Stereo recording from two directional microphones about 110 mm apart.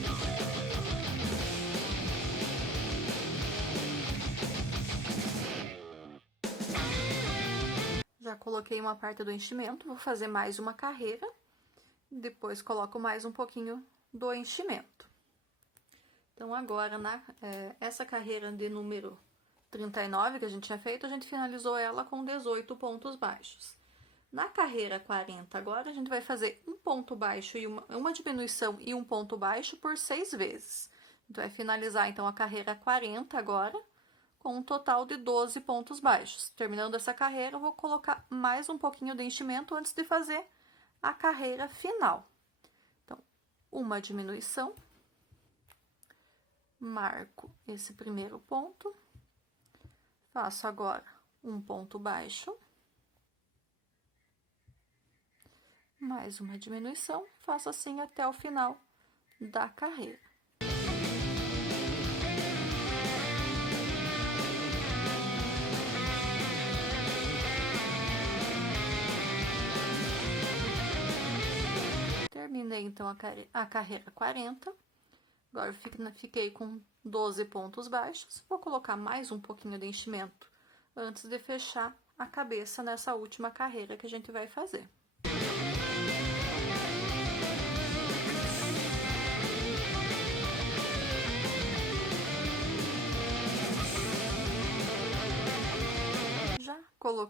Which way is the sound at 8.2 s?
25° right (ahead or behind).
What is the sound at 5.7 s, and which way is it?
Music, centre (ahead or behind).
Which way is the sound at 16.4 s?
50° right (ahead or behind).